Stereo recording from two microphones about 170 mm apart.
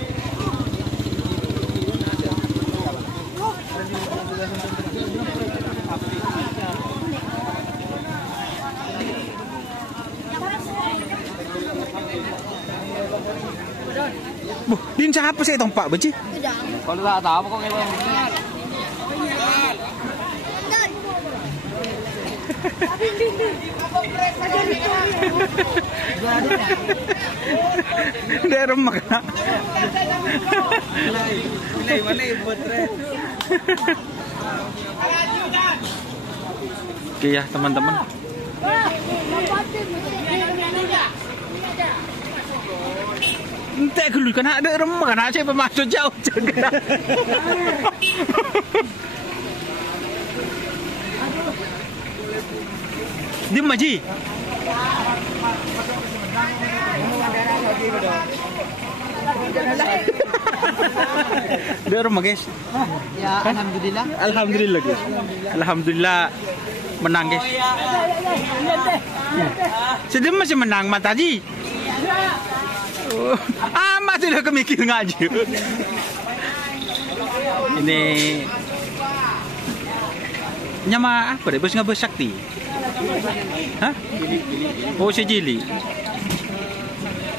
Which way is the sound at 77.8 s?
Centre (ahead or behind).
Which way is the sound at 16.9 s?
10° left (ahead or behind).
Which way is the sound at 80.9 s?
5° right (ahead or behind).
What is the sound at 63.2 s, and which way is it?
Speech, 5° left (ahead or behind).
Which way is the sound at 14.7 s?
25° left (ahead or behind).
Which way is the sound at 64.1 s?
35° left (ahead or behind).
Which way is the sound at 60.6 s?
75° right (ahead or behind).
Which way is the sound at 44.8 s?
5° left (ahead or behind).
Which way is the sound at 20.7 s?
50° left (ahead or behind).